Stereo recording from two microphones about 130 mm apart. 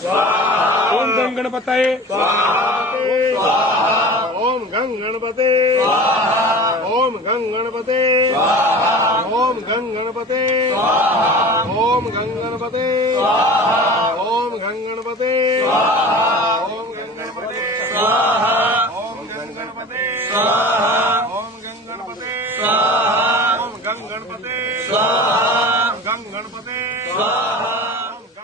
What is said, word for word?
ओम गं गणपतये ओम गं गणपते ओम गं गणपते ओम गं गणपते ओम गं गणपते ओम गं गणपते ओम गं गणपते ओम गं गणपते ओम गं गणपते ओम गं गणपते गं गणपते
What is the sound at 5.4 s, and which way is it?
Mantra, 40° right (ahead or behind).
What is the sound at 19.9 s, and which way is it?
Mantra, 20° right (ahead or behind).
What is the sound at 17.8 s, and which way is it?
Chant, 15° right (ahead or behind).